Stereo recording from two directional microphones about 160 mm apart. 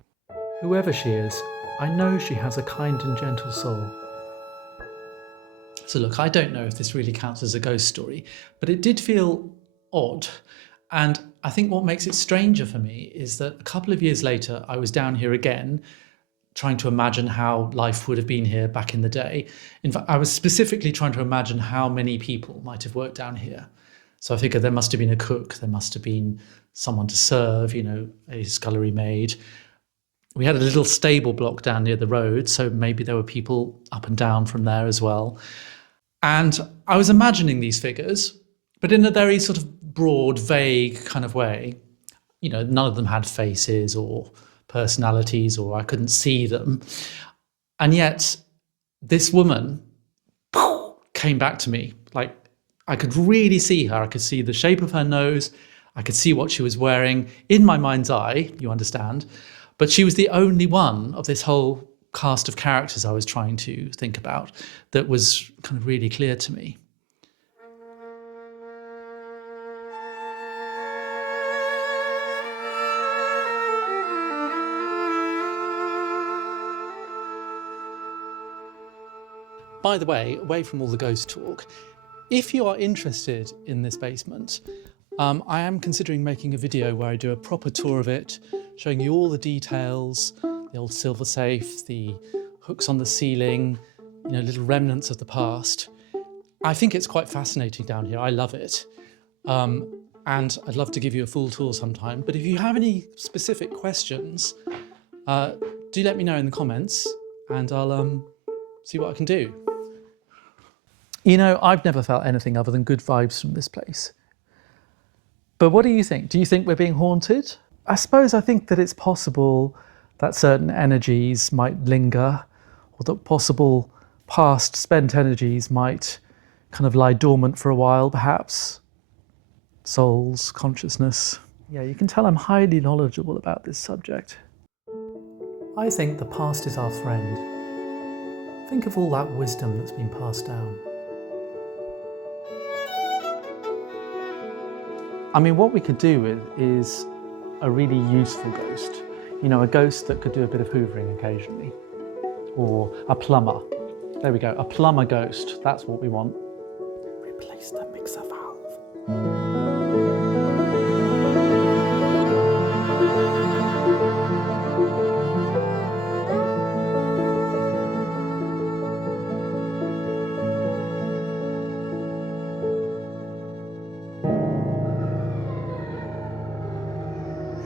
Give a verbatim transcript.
Whoever she is, I know she has a kind and gentle soul. So look, I don't know if this really counts as a ghost story, but it did feel odd. And I think what makes it stranger for me is that a couple of years later, I was down here again, trying to imagine how life would have been here back in the day. In fact, I was specifically trying to imagine how many people might have worked down here. So I figured there must have been a cook, there must have been someone to serve, you know, a scullery maid. We had a little stable block down near the road, so maybe there were people up and down from there as well. And I was imagining these figures, but in a very sort of broad, vague kind of way. You know, none of them had faces or personalities, or I couldn't see them. And yet this woman came back to me. Like, I could really see her. I could see the shape of her nose. I could see what she was wearing in my mind's eye, you understand. But she was the only one of this whole cast of characters I was trying to think about that was kind of really clear to me. By the way, away from all the ghost talk, if you are interested in this basement, um, I am considering making a video where I do a proper tour of it, showing you all the details, the old silver safe, the hooks on the ceiling, you know, little remnants of the past. I think it's quite fascinating down here. I love it. Um, and I'd love to give you a full tour sometime. But if you have any specific questions, uh, do let me know in the comments and I'll um, see what I can do. You know, I've never felt anything other than good vibes from this place. But what do you think? Do you think we're being haunted? I suppose I think that it's possible that certain energies might linger, or that possible past spent energies might kind of lie dormant for a while, perhaps. Souls, consciousness. Yeah, you can tell I'm highly knowledgeable about this subject. I think the past is our friend. Think of all that wisdom that's been passed down. I mean, what we could do with is a really useful ghost. You know, a ghost that could do a bit of hoovering occasionally. Or a plumber. There we go, a plumber ghost. That's what we want. Replace the mixer valve.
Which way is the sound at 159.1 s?
5° right (ahead or behind).